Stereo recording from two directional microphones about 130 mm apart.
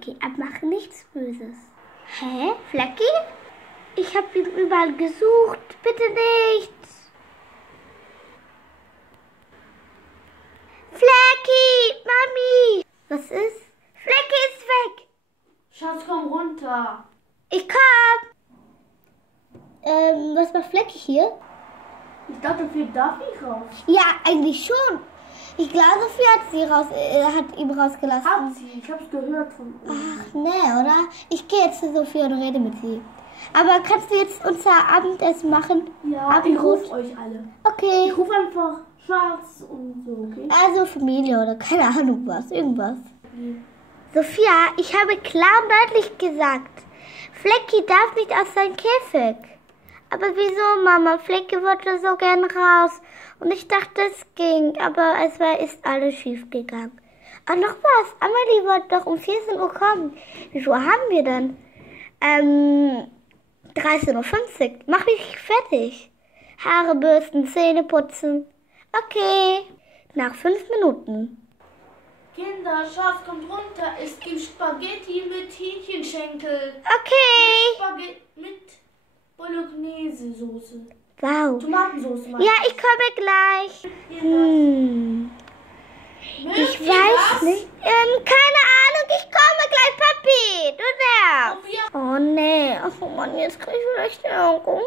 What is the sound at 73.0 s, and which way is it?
A woman's voice, 40° left (ahead or behind).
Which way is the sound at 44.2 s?
Centre (ahead or behind).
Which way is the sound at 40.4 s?
45° left (ahead or behind).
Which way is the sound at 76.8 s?
Centre (ahead or behind).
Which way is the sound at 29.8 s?
45° left (ahead or behind).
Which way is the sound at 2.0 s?
Centre (ahead or behind).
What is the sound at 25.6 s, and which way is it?
A child's voice, 45° left (ahead or behind).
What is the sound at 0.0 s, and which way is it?
A woman's voice, 10° left (ahead or behind).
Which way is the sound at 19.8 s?
45° left (ahead or behind).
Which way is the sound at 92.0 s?
15° left (ahead or behind).